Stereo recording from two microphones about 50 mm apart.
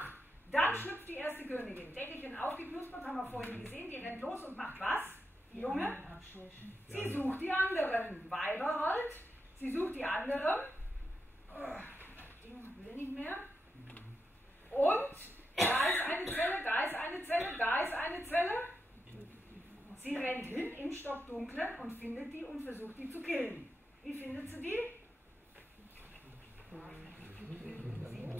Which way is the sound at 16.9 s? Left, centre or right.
Left.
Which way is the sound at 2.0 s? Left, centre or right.
Left.